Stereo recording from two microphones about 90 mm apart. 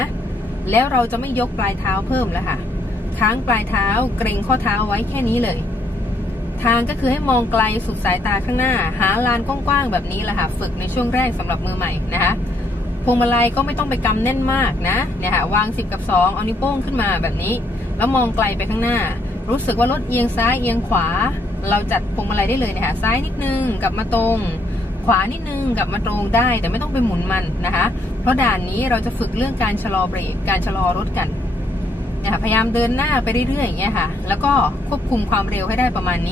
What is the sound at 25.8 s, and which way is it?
Speech, 25° left (ahead or behind).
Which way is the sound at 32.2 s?
20° left (ahead or behind).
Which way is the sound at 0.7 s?
20° left (ahead or behind).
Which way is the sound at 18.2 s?
20° left (ahead or behind).